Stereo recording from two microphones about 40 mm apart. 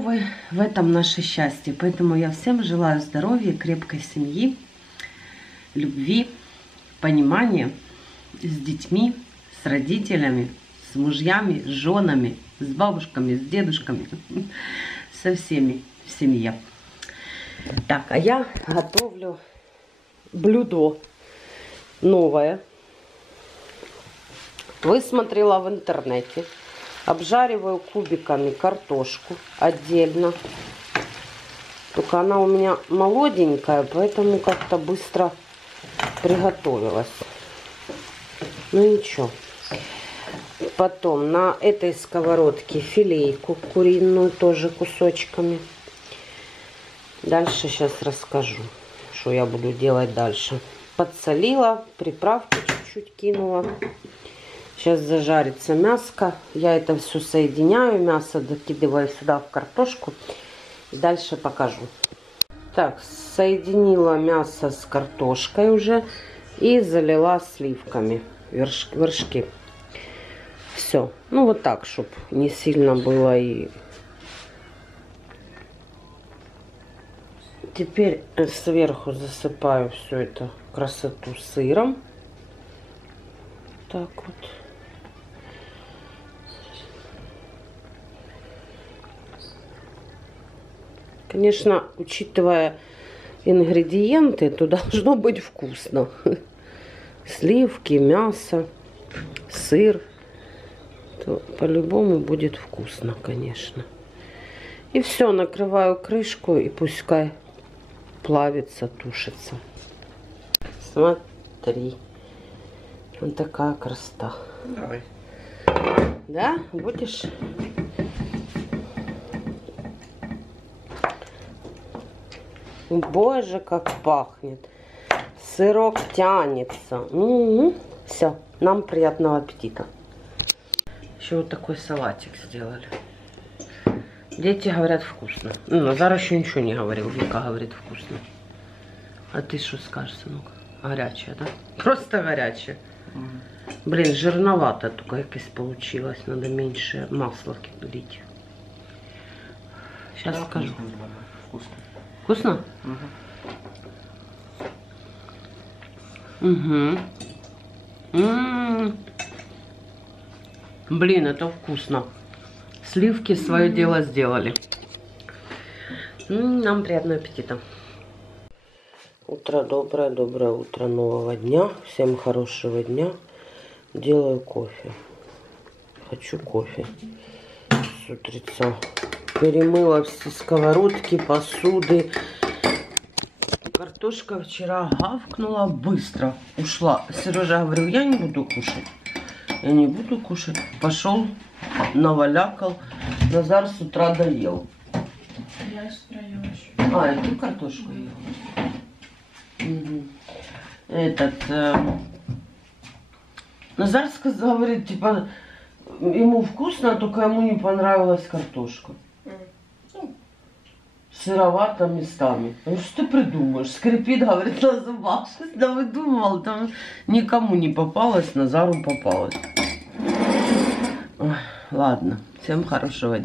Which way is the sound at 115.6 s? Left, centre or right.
Centre.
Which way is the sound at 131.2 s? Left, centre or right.
Centre.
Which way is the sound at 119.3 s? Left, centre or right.
Centre.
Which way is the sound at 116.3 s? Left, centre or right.
Centre.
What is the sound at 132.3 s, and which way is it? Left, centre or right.
Speech, centre.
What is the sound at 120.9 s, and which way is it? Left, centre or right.
Chopping, centre.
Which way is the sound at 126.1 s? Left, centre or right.
Centre.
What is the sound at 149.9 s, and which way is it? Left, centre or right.
Speech, centre.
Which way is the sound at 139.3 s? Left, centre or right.
Centre.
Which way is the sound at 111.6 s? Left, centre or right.
Centre.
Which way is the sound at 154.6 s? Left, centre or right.
Centre.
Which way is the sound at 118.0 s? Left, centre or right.
Centre.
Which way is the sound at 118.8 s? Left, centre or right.
Centre.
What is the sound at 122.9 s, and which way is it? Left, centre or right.
A woman's voice, centre.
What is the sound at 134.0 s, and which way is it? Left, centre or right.
Speech, centre.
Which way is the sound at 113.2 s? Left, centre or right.
Centre.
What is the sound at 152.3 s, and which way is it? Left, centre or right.
Speech, centre.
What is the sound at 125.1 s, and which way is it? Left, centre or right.
Chopping, centre.